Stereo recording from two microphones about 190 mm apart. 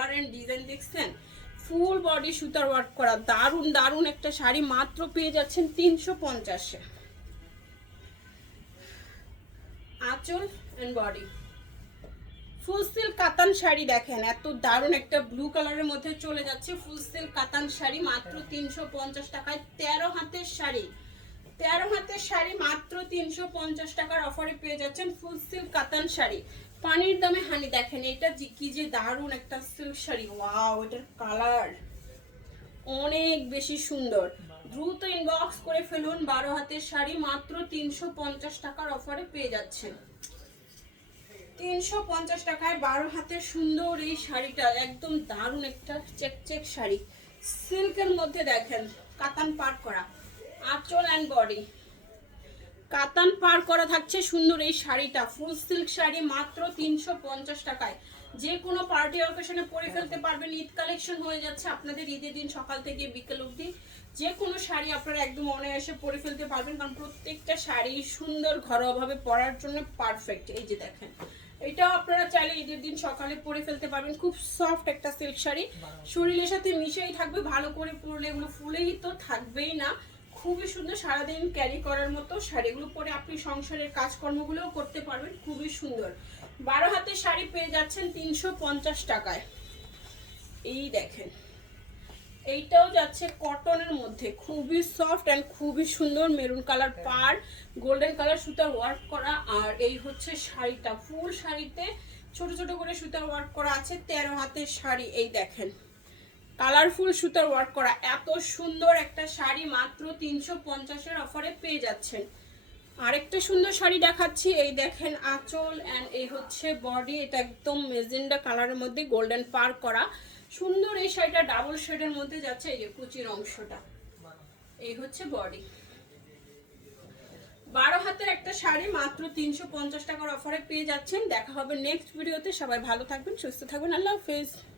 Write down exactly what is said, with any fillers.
Design দেখছেন, full body সুতার work করা দারুণ দারুণ একটা শাড়ি, মাত্র পেয়ে যাচ্ছেন তিনশো পঞ্চাশে। আঁচল এন্ড বডি ফুল সিল্ক কাতান শাড়ি, দেখেন এত দারুণ একটা ব্লু কালারের মধ্যে চলে যাচ্ছে ফুল সিল্ক কাতান শাড়ি, মাত্র তিনশো পঞ্চাশ টাকায়। তেরো হাতের শাড়ি, তেরো হাতের শাড়ি মাত্র তিনশো পঞ্চাশ টাকার অফারে পেয়ে যাচ্ছেন ফুল সিল্ক কাতান শাড়ি, পানির দামে হানি। দেখেন এটা কি যে দারুণ একটা সিল্ক শাড়ি, ওয়াও এটার কালার অনেক বেশি সুন্দর। দ্রুত ইনবক্স করে ফেলুন, বারো হাতের শাড়ি মাত্র তিনশো পঞ্চাশ টাকার অফারে পেয়ে যাচ্ছেন। তিনশো পঞ্চাশ টাকায় বারো হাতের সুন্দর এই শাড়িটা, একদম দারুণ একটা চেক চেক শাড়ি, সিল্কের মধ্যে দেখেন কাতান পার করা, আঁচল অ্যান্ড বডি কাতান পার করা থাকছে সুন্দর এই শাড়িটা, ফুল সিল্ক শাড়ি মাত্র তিনশো পঞ্চাশ টাকায়। যে কোনো পার্টি অকেশনে পরে ফেলতে পারবেন। ঈদ কালেকশন হয়ে যাচ্ছে আপনাদের, ঈদের দিন সকাল থেকে বিকেল অবধি যে কোনো শাড়ি আপনারা একদম অনায়াসে পরে ফেলতে পারবেন, কারণ প্রত্যেকটা শাড়ি সুন্দর ঘরোয়াভাবে পরার জন্য পারফেক্ট। এই যে দেখেন এটাও আপনারা চাইলে ঈদের দিন সকালে পরে ফেলতে পারবেন, খুব সফট একটা সিল্ক শাড়ি, শরীরের সাথে মিশেই থাকবে, ভালো করে পরলে এগুলো ফুলেই তো থাকবেই না, খুবই সুন্দর সারাদিন ক্যারি করার মতো শাড়িগুলো পরে আপনি সংসারের কাজকর্মগুলোও করতে পারবেন, খুবই সুন্দর। বারো হাতের শাড়ি পেয়ে যাচ্ছেন তিনশো পঞ্চাশ টাকায়। এই দেখেন এইটাও যাচ্ছে কটনের মধ্যে, খুবই সফট অ্যান্ড খুবই সুন্দর, মেরুন কালার পার, গোল্ডেন কালার সুতার ওয়ার্ক করা, আর এই হচ্ছে শাড়িটা, ফুল শাড়িতে ছোট ছোট করে সুতার ওয়ার্ক করা আছে, তেরো হাতের শাড়ি। এই দেখেন কালারফুল সুতার ওয়ার্ক করা এত সুন্দর একটা শাড়ি মাত্র তিনশো পঞ্চাশের অফারে পেয়ে যাচ্ছেন। আরেকটা সুন্দর শাড়ি দেখাচ্ছি, এই দেখেন আঁচল অ্যান্ড এই হচ্ছে বডি, এটা একদম মেজেন্ডা কালারের মধ্যে গোল্ডেন পার করা সুন্দর এই শাড়িটা, ডাবল শেডের মধ্যে যাচ্ছে, এই যে কুচির অংশটা, এই হচ্ছে বডি। বারো হাতের একটা শাড়ি মাত্র তিনশো পঞ্চাশ টাকার অফারে পেয়ে যাচ্ছেন। দেখা হবে নেক্সট ভিডিওতে, সবাই ভালো থাকবেন, সুস্থ থাকবেন, আল্লাহ হাফেজ।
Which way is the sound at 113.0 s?
25° left (ahead or behind).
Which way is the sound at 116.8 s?
20° left (ahead or behind).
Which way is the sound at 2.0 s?
25° left (ahead or behind).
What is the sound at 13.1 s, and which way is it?
A woman's voice, 25° left (ahead or behind).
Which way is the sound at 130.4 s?
20° left (ahead or behind).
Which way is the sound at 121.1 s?
20° left (ahead or behind).